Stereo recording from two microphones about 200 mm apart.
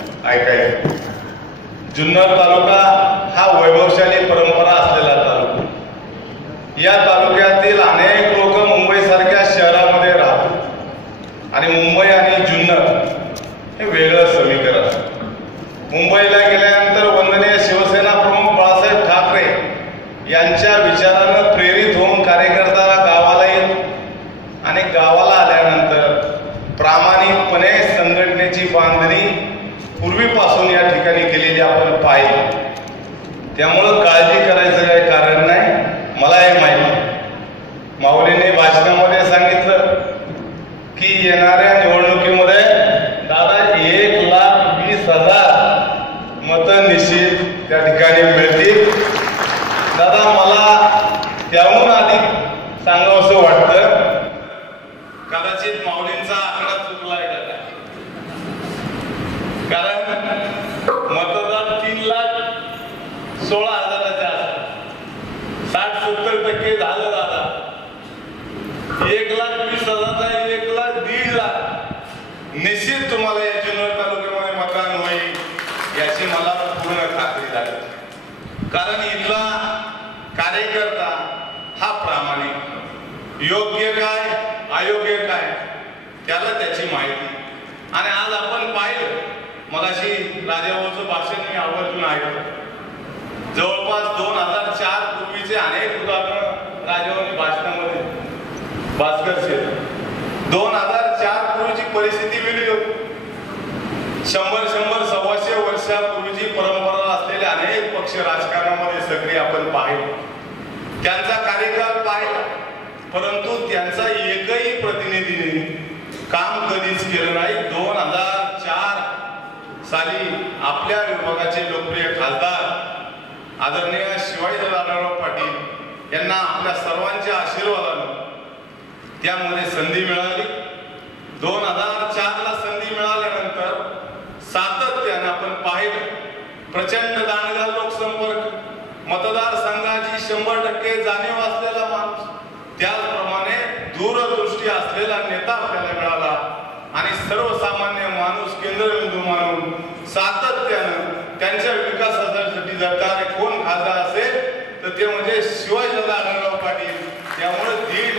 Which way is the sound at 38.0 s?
60° left (ahead or behind).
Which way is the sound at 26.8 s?
60° left (ahead or behind).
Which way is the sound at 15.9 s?
60° left (ahead or behind).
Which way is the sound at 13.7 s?
60° left (ahead or behind).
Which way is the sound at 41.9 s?
60° left (ahead or behind).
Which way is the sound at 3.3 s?
60° left (ahead or behind).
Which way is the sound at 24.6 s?
60° left (ahead or behind).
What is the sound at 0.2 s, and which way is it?
A man's voice, 60° left (ahead or behind).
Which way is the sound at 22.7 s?
60° left (ahead or behind).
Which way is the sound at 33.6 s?
60° left (ahead or behind).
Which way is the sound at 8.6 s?
60° left (ahead or behind).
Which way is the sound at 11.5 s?
60° left (ahead or behind).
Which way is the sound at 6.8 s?
60° left (ahead or behind).